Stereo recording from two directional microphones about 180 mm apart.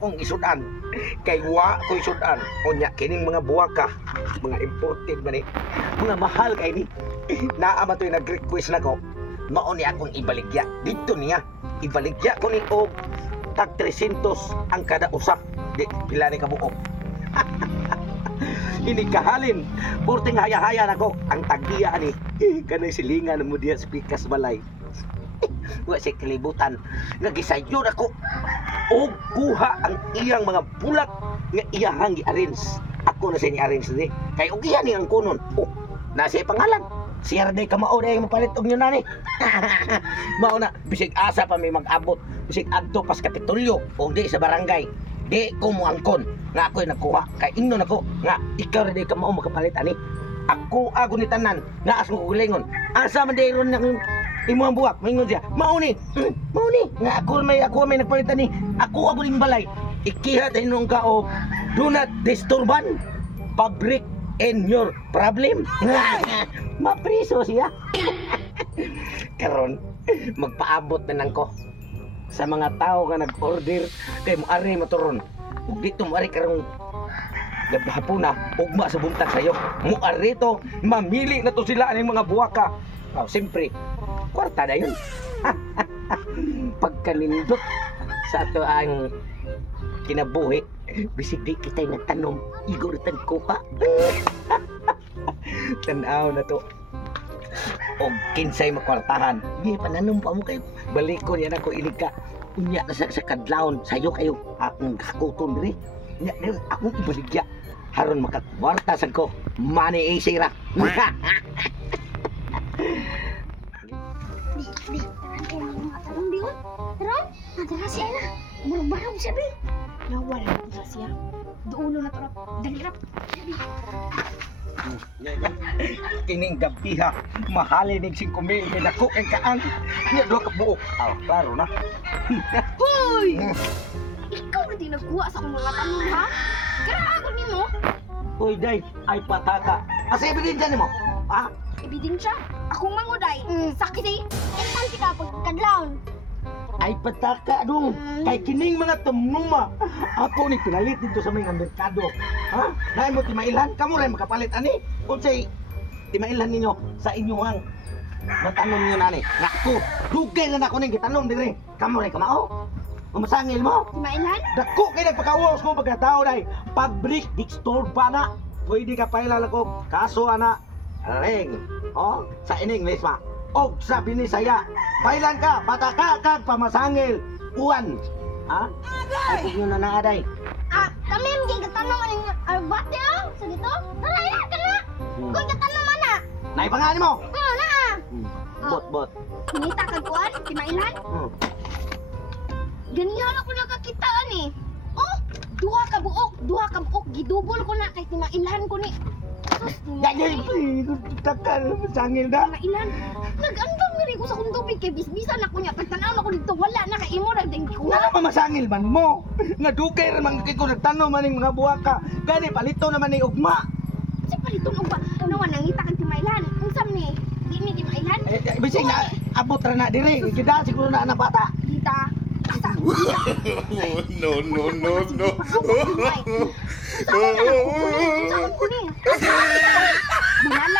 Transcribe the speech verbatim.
kung isudan kay wa ko isudan unya kining mga buwaka mga imported man eh mga mahal kay ni naa man toy nag-request nako mao ni akong ibaligya dito niya ibaligya ko ni og tag three hundred ang kada usa di pila ni kabuok ini kahalin porting haya-haya nako ang tagdiya ni kanay silingan mo diya sa pikas balay wa si kalibutan nagisayo ako o kuha ang iyang mga bulat nga iyahang i-arrange. Ako na siya ni-arrange ni. Kaya og iyan ang kunon. Oh, nasa pangalan. Siya rin kamao na yung mapalit og nyo na ni. Mao na, bisig asa pa may mag-abot. Bisig adto pas Kapitolyo. O di sa barangay. Di ko mo angkon. Nga ako yung nagkuha. Kaya ingnon ako. Nga, ikaw rin kamao makapalit ani. Ako ako ni tanan. Nga as mo kulingon. Asa man di ron ng imo ang buwak, maingon siya, mauni, mm, mauni, nga ako may, ako may nagpalitan ni, ako ako ning balay, ikihat inong ka o, do not disturban public and your problem, mapriso siya. Karon, magpaabot na nang ko, sa mga tao nga nag-order, kay mo ari maturon, dito mo ari karong, hapuna, ugma sa buntag sayo, mo ari to, mamili na to sila ng mga buwaka, oh, siyempre, kwarta na yun. Pagkanindot sa ato ang kinabuhi, bisig di kita'y nagtanom, igoritan ko pa. Tanaw na to. O kinsay makwartahan. Di pananom pa mo kayo. Balikon yan ako inika. Unya na sa, sa kadlaon, sayo kayo. Akong kakuton rin. Unya na akong ibaligya. Haron makakwarta sa ko. Money easy ra. Bi, bi, taran kayo ng mga talong, Bi. Taran, natara siya na. Murang-barang siya, Bi. Nawala na siya. Doon na tarap. Dalirap. Bi. Kining gabi ha. Mahalin ng singko mil. May naku ang kaang. Nga doon ka buo. Ah, klaro na. Hoy! Ikaw na din nagkuha sa kong mga talong, ha? Kaya ni mo. Hoy, Day. Ay pataka. Asa ebidensya ni mo? Ha? Ebidensya? Akong manguday, mm. Sakit eh. Entan kita pagkadlaon. Ay pataka dong. Mm. Kay kining mga tumnuma. Ako ni pinalit dito sa mga merkado. Ha? Dahil mo timailan, kamo rin makapalit ani. Kung say, timailan ninyo sa inyong matanong nyo nani. Naku, dugay na ako ning gitanong dire. Kamo rin kamao. Mamasangil mo. Timailan? Dako kay nagpakawas mo pagkatao day. Public disturban na. Pwede ka pailala ko. Kaso ana. Ring, oh, sa in English ma. Og sa Binisaya, pailan ka, pataka kag pamasangil, uwan. Ha? Ay, nyo na naaday. Ah, kami yung gatanong aning arbate ah, sa dito. Taray na ka na. Hmm. Kung gatanong man na. Naipangani mo? Oo, na ah. Hmm. Bot, bot. Kumita kag uwan, timailan. Hmm. Ganyan ako nakakitaan eh. Oh, duha ka buok, duha ka buok, gidubol ko na kay timailan ko ni. Dahil takal sangil na. Mailan. Nag-andam nga rin ko sa kong tubig kay bisbisan ako niya. Pagtanaw ako dito wala na kay imo ra ding ko. Nga mamasangil man mo. Nga dugay ra man kay ko nagtanong maning mga buwaka. Gani palito naman ni ugma. Si palito ugma. Ano man nangita kan timailan. Unsam ni? Di ni timailan. Eh bising na abot ra na dire. Gida siguro na anak bata. Dita. Basta. No no no no. Saan ko ni?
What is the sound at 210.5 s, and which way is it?
A man's voice, 20° left (ahead or behind).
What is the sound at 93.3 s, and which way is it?
Speech, 15° left (ahead or behind).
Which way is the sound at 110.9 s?
15° left (ahead or behind).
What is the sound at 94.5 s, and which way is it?
Music, 10° left (ahead or behind).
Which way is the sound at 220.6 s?
25° left (ahead or behind).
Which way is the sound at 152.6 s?
25° left (ahead or behind).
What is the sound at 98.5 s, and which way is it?
Speech, 15° left (ahead or behind).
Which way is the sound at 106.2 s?
10° left (ahead or behind).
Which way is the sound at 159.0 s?
30° left (ahead or behind).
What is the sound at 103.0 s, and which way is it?
A man's voice, 25° left (ahead or behind).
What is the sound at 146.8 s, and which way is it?
Speech, 25° left (ahead or behind).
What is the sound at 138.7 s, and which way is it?
Speech, 55° left (ahead or behind).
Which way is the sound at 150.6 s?
80° left.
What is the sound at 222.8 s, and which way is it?
Speech, centre (ahead or behind).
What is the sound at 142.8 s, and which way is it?
A woman's voice, 15° left (ahead or behind).